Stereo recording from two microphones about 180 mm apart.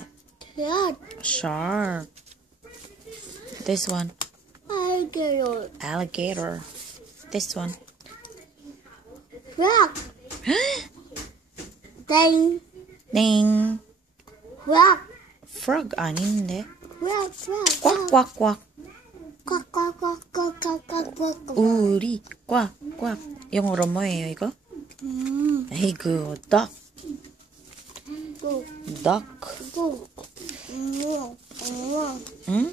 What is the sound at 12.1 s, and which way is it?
A child's voice, 25° left (ahead or behind).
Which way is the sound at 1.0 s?
5° left (ahead or behind).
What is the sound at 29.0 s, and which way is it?
Speech, 5° right (ahead or behind).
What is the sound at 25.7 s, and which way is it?
Speech, centre (ahead or behind).